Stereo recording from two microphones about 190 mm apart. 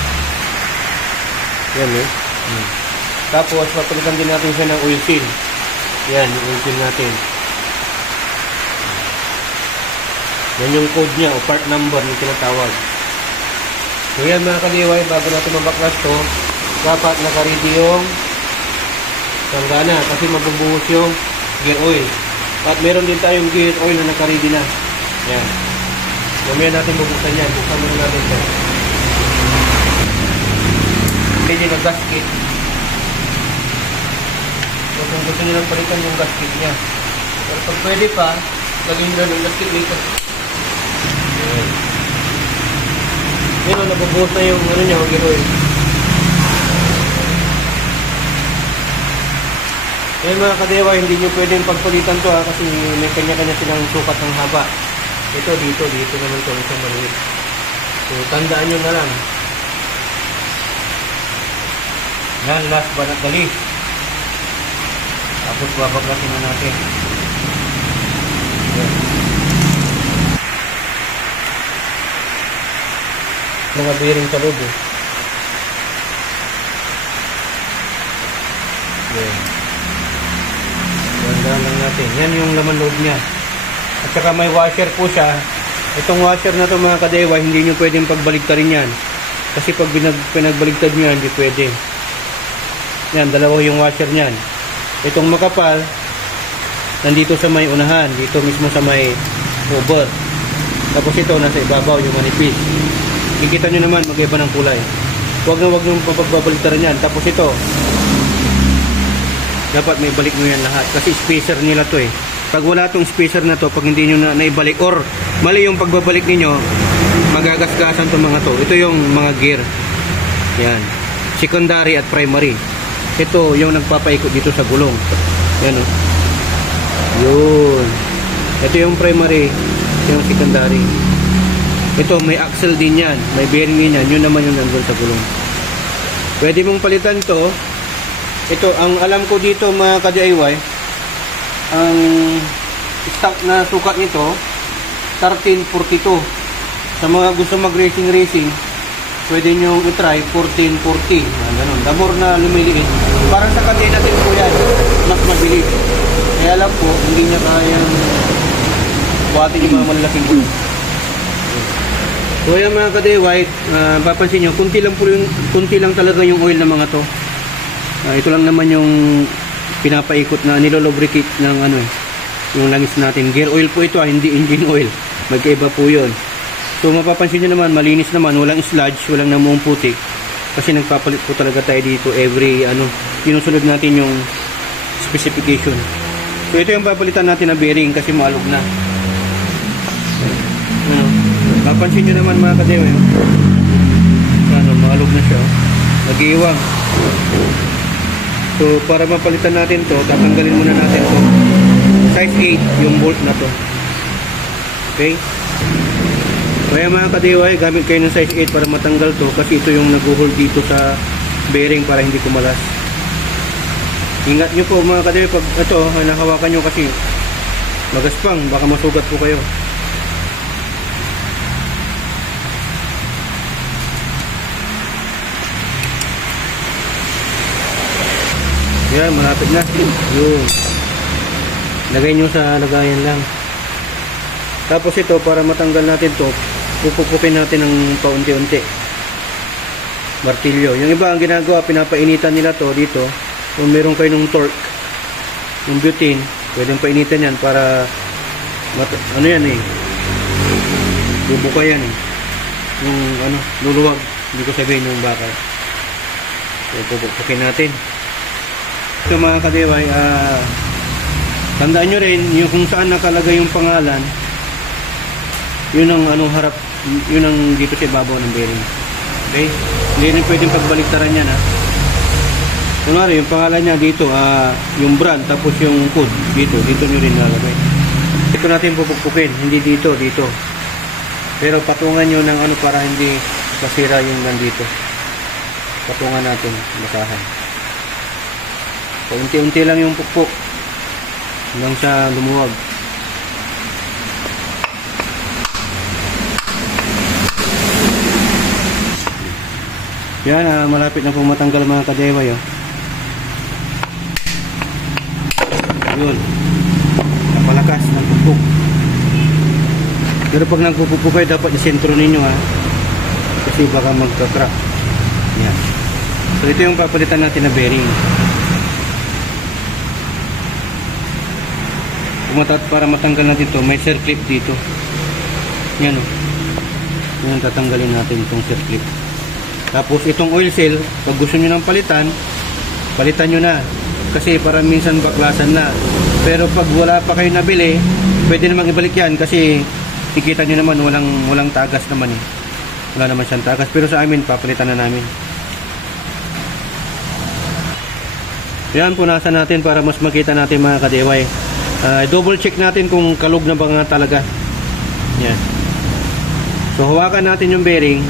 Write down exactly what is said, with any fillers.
Yan eh. Hmm. Tapos, papalitan din natin siya ng oil seal. Yan, yung oil seal natin. Yan yung code niya o part number yung tinatawag. So yan mga ka-D I Y, bago natin mabaklas to, dapat naka-ready yung sanggana kasi mabubuhos yung gear oil. At meron din tayong gear oil na naka-ready na. Yan. Mamaya natin bubuksan yan. Buksan muna natin ito. Ready na gasket. So kung gusto nyo lang palitan yung gasket niya. Pero pag pwede pa, lagyan nyo ng gasket later. Yan. Yan o, nabubuhos na yung ano niya, yung gear oil. Yan mga ka-D I Y, hindi nyo pwedeng pagpalitan to ha, kasi may kanya-kanya silang sukat ng haba. Ito, dito, dito naman ito, isang maliit. So, tandaan nyo na lang. Yan, last but not the least. Tapos, babaklasin na natin. Yan. Mga bearing sa loob eh. Yan. Tandaan lang natin. Yan yung laman loob niya. At saka may washer po siya. Itong washer na ito mga ka-D I Y, hindi nyo pwedeng pagbaligtarin yan. Kasi pag pinag, pinagbaligtad nyo yan, hindi pwede. Yan, dalawa yung washer niyan. Itong makapal, nandito sa may unahan. Dito mismo sa may over. Tapos ito, nasa ibabaw yung manipis. Kikita nyo naman, mag-iba ng kulay. Huwag na huwag nyo pagbabaligtaran yan. Tapos ito, dapat may balik nyo yan lahat. Kasi spacer nila to eh. Pag wala tong spacer na to, pag hindi nyo na naibalik or mali yung pagbabalik ninyo, magagasgasan tong mga to. Ito yung mga gear. Yan. Secondary at primary. Ito yung nagpapaikot dito sa gulong. Yan o. Yun. Ito yung primary. Ito yung secondary. Ito may axle din yan. May bearing din yan. Yun naman yung nandun sa gulong. Pwede mong palitan to. Ito, ang alam ko dito mga ka-D I Y, ang stock na sukat nito thirteen forty-two. Sa mga gusto mag racing racing, pwede nyo i-try fourteen forty. Ganun. The more na lumiliit, parang sa kanila natin po yan, mas mabilis. Kaya lang po, hindi niya kayang buhatin yung mga malalaking gulong. So yan mga ka-D I Y, uh, papansin nyo, kunti lang, po yung, kunti lang talaga yung oil ng mga to. Uh, ito lang naman yung pinapaikot na nilolubricate ng ano eh, yung langis natin. Gear oil po ito ah, hindi engine oil. Magkaiba po yun. So mapapansin nyo naman, malinis naman, walang sludge, walang namuong putik. Kasi nagpapalit po talaga tayo dito every ano, sinusunod natin yung specification. So ito yung papalitan natin na bearing kasi maalog na. Ano, napansin nyo naman mga kadewe, ano, maalog na siya, nag-iiwang. So para mapalitan natin to, tatanggalin muna natin to, size eight yung bolt na to. Okay, kaya mga kadiway, gamit kayo ng size eight para matanggal to, kasi ito yung nag-hold dito sa bearing para hindi kumalas. Ingat nyo po mga kadiway, pag ito nahawakan nyo kasi magaspang, baka masugat po kayo. Yan, malapit na. Yung lagay nyo sa lagayan lang. Tapos ito, para matanggal natin to, pupupukin natin ng paunti-unti. Martilyo. Yung iba ang ginagawa, pinapainitan nila to dito. Kung meron kayo ng torque, yung butane, pwedeng painitan yan para ano yan eh, bubuka yan eh. Yung ano, luluwag. Hindi ko sabihin yung bakal. So, pupupukin natin. So mga kadiway, uh, tandaan nyo rin yung kung saan nakalagay yung pangalan, yun ang ano harap, yun ang dito sa ibabaw ng bearing. Okay? Hindi rin pwedeng pagbaliktaran yan ha. Kunwari yung pangalan niya dito, uh, yung brand, tapos yung code dito, dito nyo rin nalagay. Dito natin pupukpukin, hindi dito, dito. Pero patungan nyo ng ano para hindi masira yung nandito. Patungan natin, basahan. Unti-unti lang yung pukpuk hanggang sa lumuwag. Yan, uh, malapit na pong matanggal mga kadeway. Oh. Yun, napalakas ng pukpuk. Pero pag nagpupukpuk kayo, dapat isentro ninyo ha, kasi baka magka-crack. Yan. So ito yung papalitan natin na bearing. Para matanggal natin ito, may circlip dito. Yan o. Yan, tatanggalin natin itong circlip. Tapos itong oil seal, pag gusto nyo ng palitan, palitan nyo na. Kasi para minsan baklasan na. Pero pag wala pa kayo nabili, pwede namang ibalik yan. Kasi ikita nyo naman, walang, walang tagas naman eh. Wala naman siyang tagas. Pero sa amin, papalitan na namin. Yan, punasan natin para mas makita natin mga kadeway. Uh, double check natin kung kalog na ba nga talaga. Yan. So hawakan natin yung bearing.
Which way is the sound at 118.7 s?
60° left (ahead or behind).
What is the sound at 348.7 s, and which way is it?
Speech, 50° left (ahead or behind).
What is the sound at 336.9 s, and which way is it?
Speech, 50° left (ahead or behind).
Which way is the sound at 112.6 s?
50° left (ahead or behind).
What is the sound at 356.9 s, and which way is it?
Speech, 45° left (ahead or behind).